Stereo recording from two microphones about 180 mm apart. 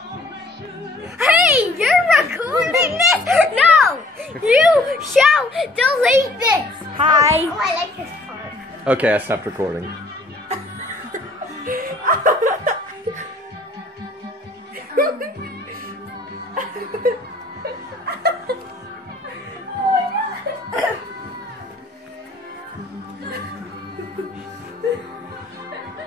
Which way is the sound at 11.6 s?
50° right (ahead or behind).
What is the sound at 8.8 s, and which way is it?
Speech, 10° right (ahead or behind).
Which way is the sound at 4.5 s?
Centre (ahead or behind).